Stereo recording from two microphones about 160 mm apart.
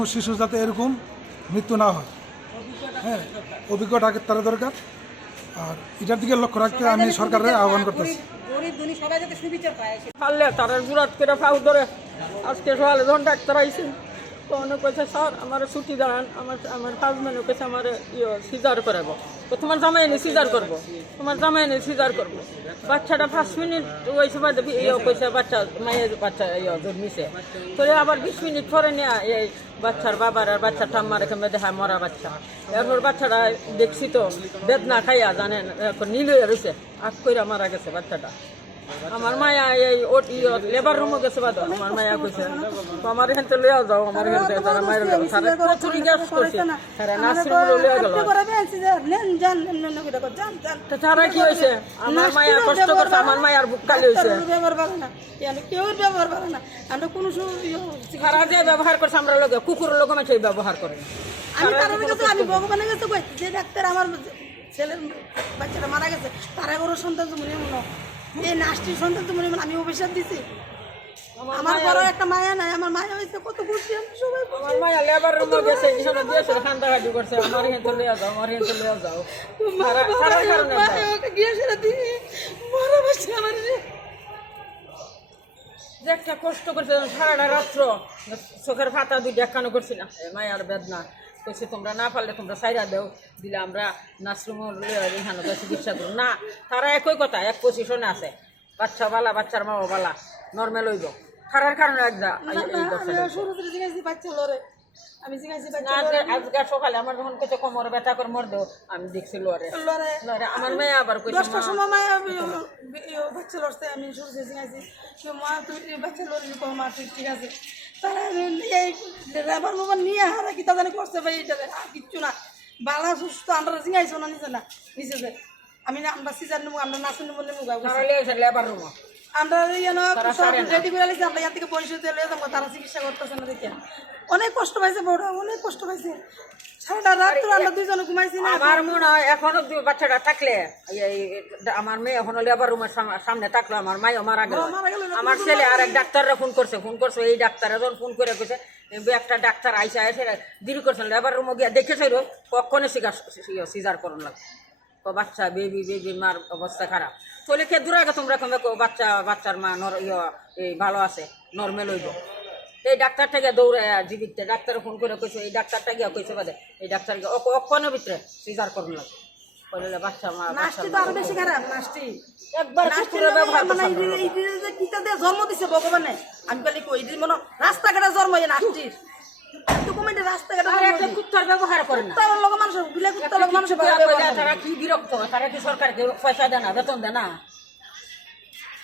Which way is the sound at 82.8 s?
5° right (ahead or behind).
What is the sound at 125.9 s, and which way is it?
A woman's voice, 5° right (ahead or behind).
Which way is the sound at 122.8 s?
5° right (ahead or behind).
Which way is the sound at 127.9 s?
30° left (ahead or behind).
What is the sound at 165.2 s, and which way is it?
Speech, 20° left (ahead or behind).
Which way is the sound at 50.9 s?
25° left (ahead or behind).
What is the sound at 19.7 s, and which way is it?
Speech, 35° left (ahead or behind).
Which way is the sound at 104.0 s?
5° right (ahead or behind).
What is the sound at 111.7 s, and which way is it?
Speech, 10° right (ahead or behind).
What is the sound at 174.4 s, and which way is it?
A man's voice, 5° right (ahead or behind).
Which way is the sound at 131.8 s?
Centre (ahead or behind).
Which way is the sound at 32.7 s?
25° left (ahead or behind).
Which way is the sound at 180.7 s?
25° left (ahead or behind).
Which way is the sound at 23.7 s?
5° left (ahead or behind).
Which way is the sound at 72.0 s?
5° right (ahead or behind).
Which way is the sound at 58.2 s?
30° left (ahead or behind).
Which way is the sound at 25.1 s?
10° left (ahead or behind).